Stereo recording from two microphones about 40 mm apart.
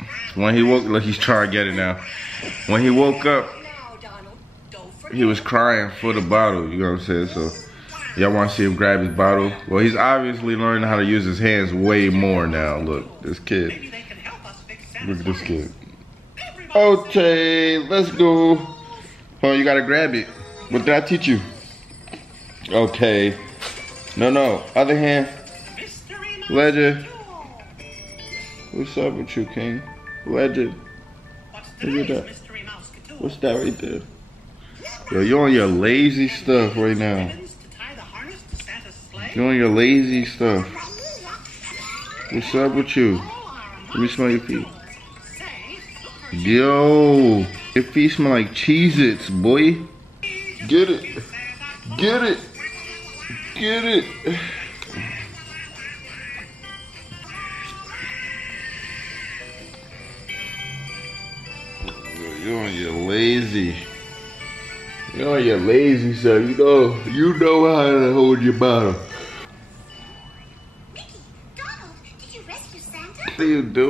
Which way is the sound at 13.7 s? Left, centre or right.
Centre.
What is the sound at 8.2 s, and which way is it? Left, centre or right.
Speech, centre.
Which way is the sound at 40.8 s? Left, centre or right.
Left.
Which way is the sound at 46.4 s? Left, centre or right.
Centre.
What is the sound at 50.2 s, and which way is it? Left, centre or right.
Music, left.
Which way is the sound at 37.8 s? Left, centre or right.
Centre.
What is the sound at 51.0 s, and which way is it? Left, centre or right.
Music, left.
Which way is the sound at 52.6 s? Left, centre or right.
Left.